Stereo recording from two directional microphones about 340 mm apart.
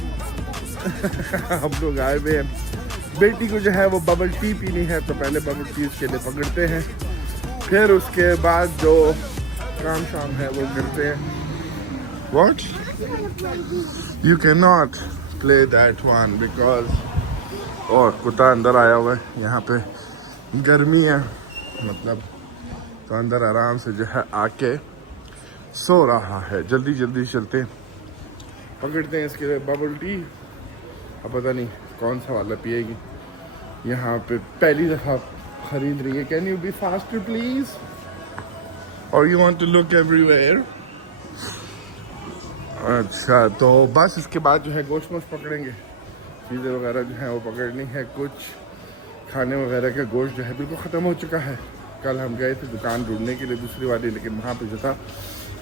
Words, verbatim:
हम लोग आए हुए हैं, बेटी को जो है वो बबल टी पीनी है, तो पहले बबल टी उसके लिए पकड़ते हैं, फिर उसके बाद जो काम शाम है वो करते हैं। What? You cannot play that one because और कुत्ता अंदर आया हुआ है, यहाँ पे गर्मी है मतलब, तो अंदर आराम से जो है आके सो रहा है। जल्दी जल्दी चलते पकड़ते हैं इसके लिए बबल टी। अब पता नहीं कौन सा वाला पिएगी, यहाँ पे पहली दफ़ा खरीद रही है। Can you be faster please, और you want to look everywhere. अच्छा तो बस इसके बाद जो है गोश्त वोश्त पकड़ेंगे, चीज़ें वगैरह जो है वो पकड़नी है। कुछ खाने वगैरह का गोश्त जो है बिल्कुल ख़त्म हो चुका है। कल हम गए थे दुकान ढूंढने के लिए दूसरी वाली, लेकिन वहाँ पे जो था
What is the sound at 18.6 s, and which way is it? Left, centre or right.
Speech, centre.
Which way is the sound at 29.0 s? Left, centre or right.
Centre.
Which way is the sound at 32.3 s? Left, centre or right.
Centre.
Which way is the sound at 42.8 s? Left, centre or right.
Centre.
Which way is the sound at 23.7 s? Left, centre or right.
Centre.